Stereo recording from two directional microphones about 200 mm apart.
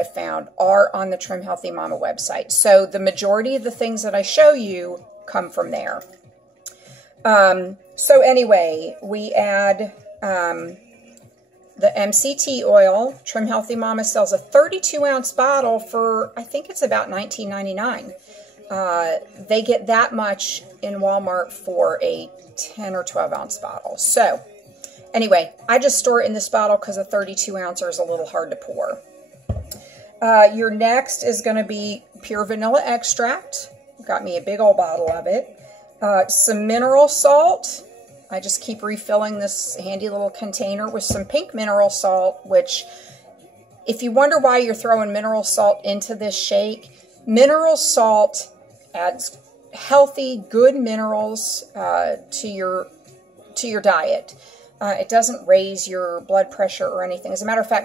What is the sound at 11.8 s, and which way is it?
Speech, 5° right (ahead or behind).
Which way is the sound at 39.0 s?
5° right (ahead or behind).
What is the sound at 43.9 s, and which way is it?
A woman's voice, 5° right (ahead or behind).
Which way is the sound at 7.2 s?
10° right (ahead or behind).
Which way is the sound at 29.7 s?
10° right (ahead or behind).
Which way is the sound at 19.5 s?
5° right (ahead or behind).